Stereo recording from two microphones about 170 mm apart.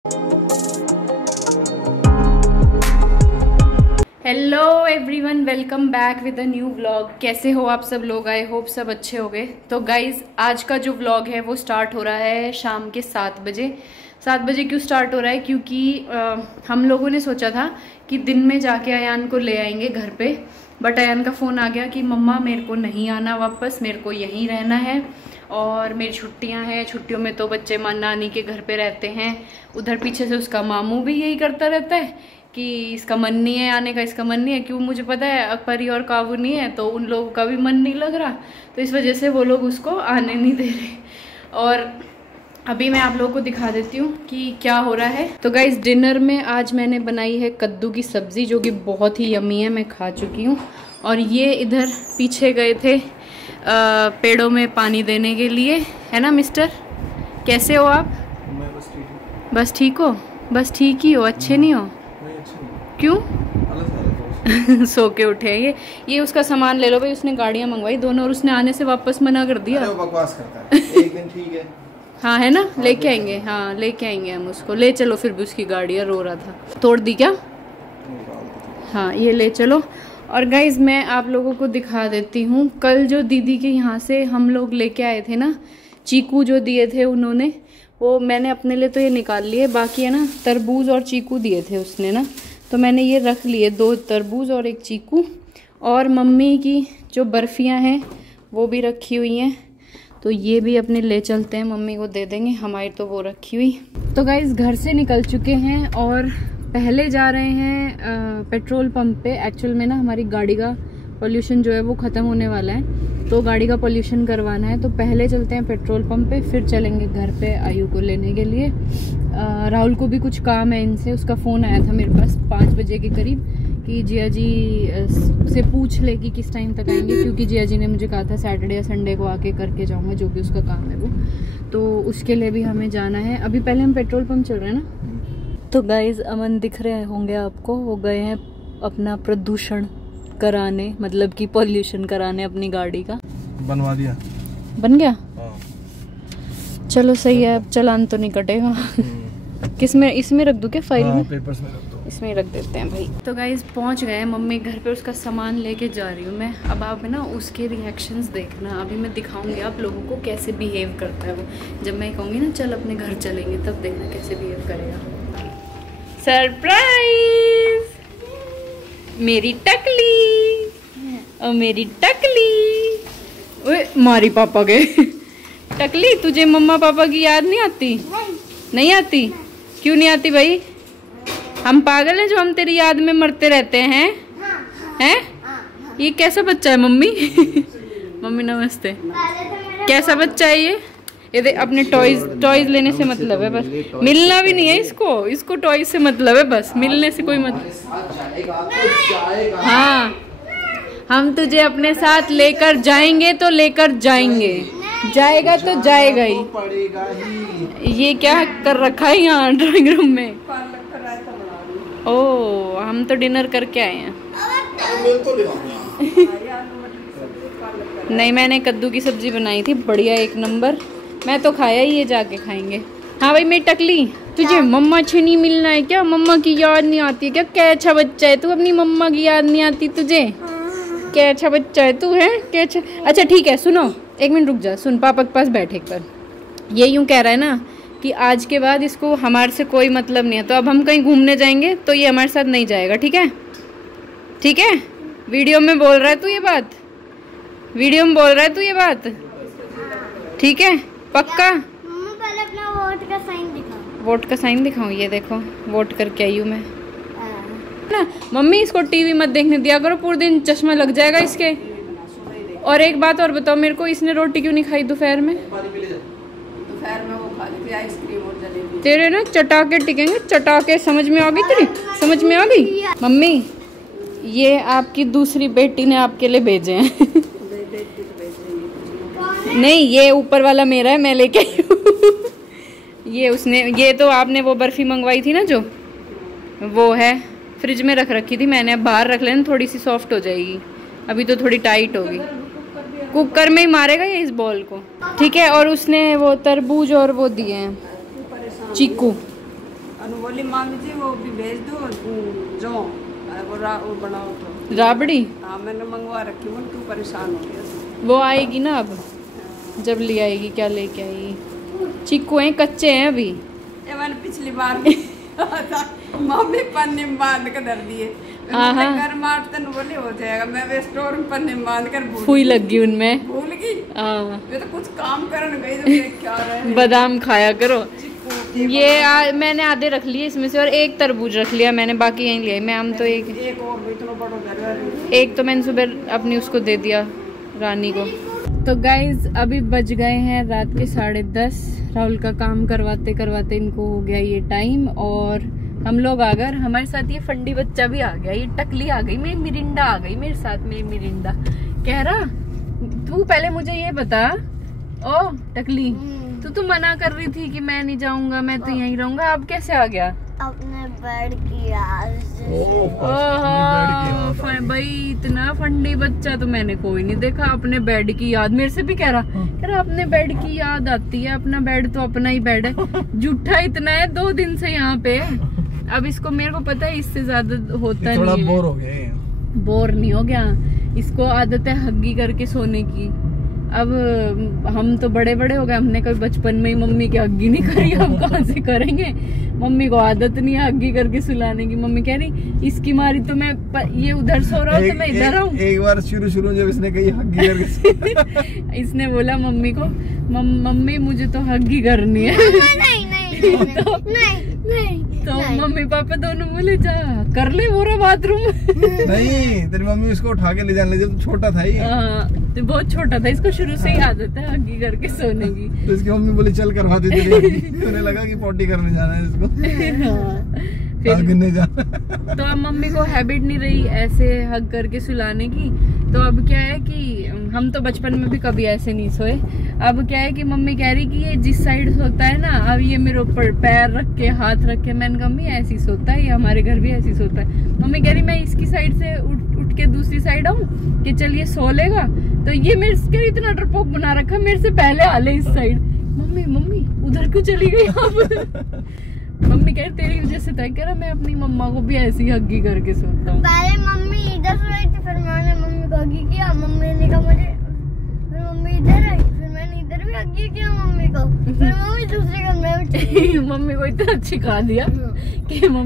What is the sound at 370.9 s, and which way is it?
Speech, 10° right (ahead or behind).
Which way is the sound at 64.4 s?
10° right (ahead or behind).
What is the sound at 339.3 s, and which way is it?
Speech, 15° right (ahead or behind).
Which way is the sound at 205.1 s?
15° left (ahead or behind).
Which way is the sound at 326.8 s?
Centre (ahead or behind).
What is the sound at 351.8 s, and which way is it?
Speech, 5° right (ahead or behind).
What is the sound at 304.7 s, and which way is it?
A man's voice, 5° right (ahead or behind).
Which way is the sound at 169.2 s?
5° right (ahead or behind).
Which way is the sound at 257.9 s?
Centre (ahead or behind).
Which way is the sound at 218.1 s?
5° right (ahead or behind).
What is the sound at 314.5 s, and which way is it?
A woman's voice, 5° right (ahead or behind).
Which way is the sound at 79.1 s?
15° left (ahead or behind).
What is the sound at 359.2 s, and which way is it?
A woman's voice, 5° left (ahead or behind).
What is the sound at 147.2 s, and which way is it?
A woman's voice, 15° right (ahead or behind).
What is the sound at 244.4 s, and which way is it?
A woman's voice, 5° right (ahead or behind).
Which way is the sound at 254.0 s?
5° right (ahead or behind).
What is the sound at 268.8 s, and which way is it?
Speech, centre (ahead or behind).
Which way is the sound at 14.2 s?
5° right (ahead or behind).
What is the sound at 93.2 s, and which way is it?
A woman's voice, 5° right (ahead or behind).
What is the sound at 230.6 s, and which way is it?
Music, 15° right (ahead or behind).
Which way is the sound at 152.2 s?
5° left (ahead or behind).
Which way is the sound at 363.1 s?
5° left (ahead or behind).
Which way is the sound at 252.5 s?
10° right (ahead or behind).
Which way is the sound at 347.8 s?
5° left (ahead or behind).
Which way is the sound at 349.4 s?
Centre (ahead or behind).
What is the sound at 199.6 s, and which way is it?
A woman's voice, centre (ahead or behind).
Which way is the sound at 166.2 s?
5° right (ahead or behind).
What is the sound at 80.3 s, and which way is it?
A woman's voice, 10° right (ahead or behind).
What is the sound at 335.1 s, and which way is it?
Speech, 5° right (ahead or behind).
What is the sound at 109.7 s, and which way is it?
A woman's voice, centre (ahead or behind).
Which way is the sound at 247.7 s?
5° right (ahead or behind).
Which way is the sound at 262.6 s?
5° right (ahead or behind).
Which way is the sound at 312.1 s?
5° right (ahead or behind).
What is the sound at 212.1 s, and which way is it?
A woman's voice, centre (ahead or behind).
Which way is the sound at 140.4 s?
10° left (ahead or behind).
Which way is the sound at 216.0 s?
15° right (ahead or behind).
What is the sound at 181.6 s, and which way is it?
A woman's voice, 5° right (ahead or behind).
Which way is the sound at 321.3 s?
Centre (ahead or behind).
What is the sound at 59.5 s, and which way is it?
Speech, 5° right (ahead or behind).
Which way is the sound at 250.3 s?
5° right (ahead or behind).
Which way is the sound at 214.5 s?
60° right (ahead or behind).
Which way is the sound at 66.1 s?
Centre (ahead or behind).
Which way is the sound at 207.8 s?
5° right (ahead or behind).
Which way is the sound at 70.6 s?
Centre (ahead or behind).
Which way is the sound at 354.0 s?
5° right (ahead or behind).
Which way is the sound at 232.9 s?
5° right (ahead or behind).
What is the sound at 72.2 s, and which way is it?
A woman's voice, 5° right (ahead or behind).